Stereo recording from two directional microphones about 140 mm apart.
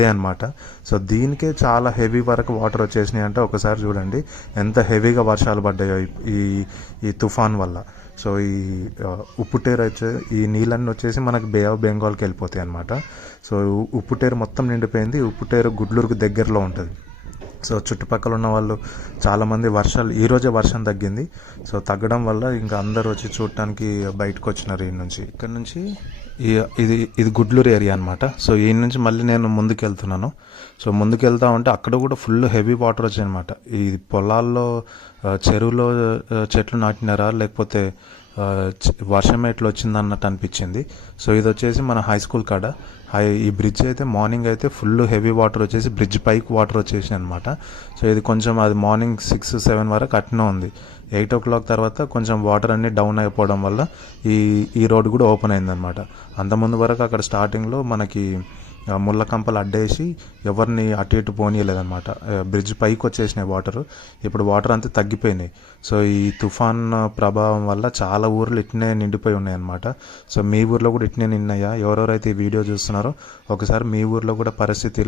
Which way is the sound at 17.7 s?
25° left (ahead or behind).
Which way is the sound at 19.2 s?
25° left (ahead or behind).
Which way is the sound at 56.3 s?
40° left (ahead or behind).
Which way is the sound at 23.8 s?
30° left (ahead or behind).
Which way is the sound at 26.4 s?
50° left (ahead or behind).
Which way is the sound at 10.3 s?
35° left (ahead or behind).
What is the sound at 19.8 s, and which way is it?
Speech, 40° left (ahead or behind).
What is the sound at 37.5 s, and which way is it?
A man's voice, 35° left (ahead or behind).